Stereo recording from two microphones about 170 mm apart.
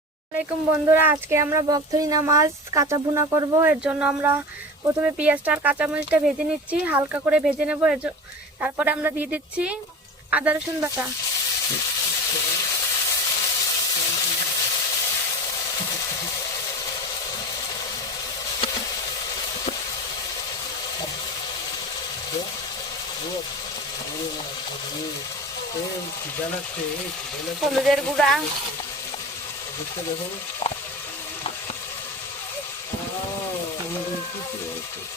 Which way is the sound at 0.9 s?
10° right (ahead or behind).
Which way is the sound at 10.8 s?
20° right (ahead or behind).